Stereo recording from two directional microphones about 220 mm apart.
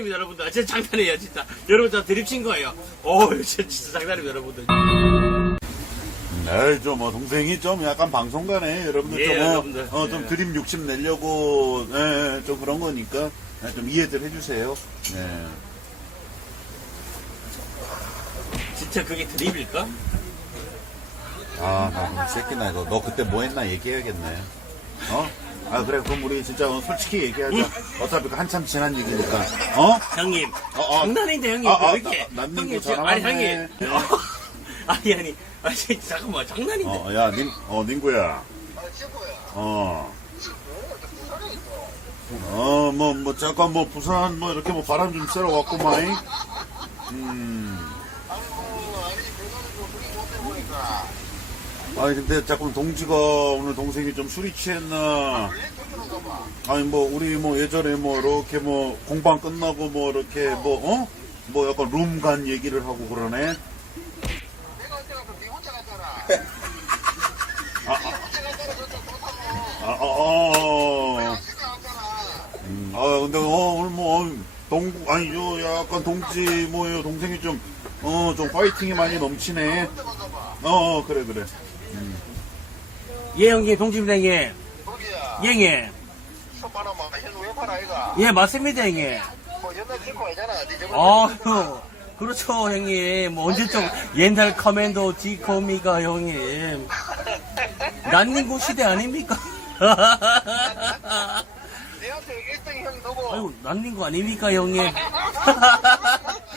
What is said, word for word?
여러분들 진짜 장난이에요 진짜. 여러분 저 드립 친 거예요. 오 진짜, 진짜 장난이에요 여러분들. 네, 좀 뭐 동생이 좀 약간 방송가네 여러분들. 예, 좀, 여러분들. 어, 좀 예. 드립 욕심 내려고 네, 좀 그런 거니까 네, 좀 이해들 해주세요. 네. 진짜 그게 드립일까? 아, 나 새끼나 이거 너 그때 뭐 했나 얘기해야겠네. 어? 아 그래 그럼 우리 진짜 솔직히 얘기하자. 응? 어차피 한참 지난 얘기니까. 어? 형님. 어, 어. 장난인데 형님. 아, 아, 왜 이렇게? 나, 형님 지금 아니 형님. 네. 어. 아니 아니. 아니 잠깐만 장난인데. 어, 야 닌, 어 닌구야. 어. 어, 뭐, 뭐, 잠깐, 뭐, 부산, 뭐, 이렇게, 뭐, 바람 좀 쐬러 왔구만. 음. 아니, 근데 자꾸 동지가 오늘 동생이 좀 술이 취했나. 아니, 뭐, 우리 뭐, 예전에 뭐, 이렇게 뭐, 공방 끝나고 뭐, 이렇게 뭐, 어? 뭐, 약간 룸 간 얘기를 하고 그러네. 아, 아, 아, 아, 음, 아, 근데, 어, 오늘 뭐, 동, 아니, 요, 약간 동지, 뭐요, 동생이 좀, 어, 좀 파이팅이 많이 넘치네. 어, 어 그래, 그래. 음. 예, 형님, 동지입니다, 형님. 예, 형님. 예, 맞습니다, 형님. 아, 형. 그렇죠, 형님. 뭐, 언제쯤 옛날 커맨더 지코미가, 형님. 난닝구 시대 아닙니까? 내한테 일 등 형 누구? 아이고, 난닝구 아닙니까, 형님?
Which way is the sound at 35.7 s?
Centre (ahead or behind).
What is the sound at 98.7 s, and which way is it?
A man's voice, 15° left (ahead or behind).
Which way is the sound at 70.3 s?
10° right (ahead or behind).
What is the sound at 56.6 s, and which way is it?
A man's voice, 15° right (ahead or behind).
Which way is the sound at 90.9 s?
15° left (ahead or behind).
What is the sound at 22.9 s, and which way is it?
Speech, 15° right (ahead or behind).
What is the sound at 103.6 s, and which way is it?
A man's voice, 10° left (ahead or behind).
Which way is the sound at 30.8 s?
20° right (ahead or behind).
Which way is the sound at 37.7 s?
10° right (ahead or behind).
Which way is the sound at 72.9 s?
10° right (ahead or behind).